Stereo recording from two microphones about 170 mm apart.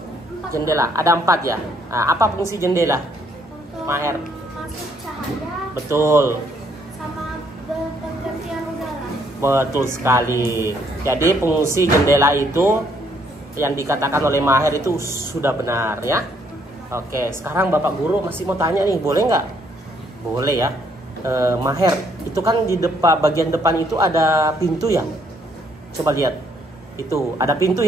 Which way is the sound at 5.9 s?
15° right (ahead or behind).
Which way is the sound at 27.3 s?
20° right (ahead or behind).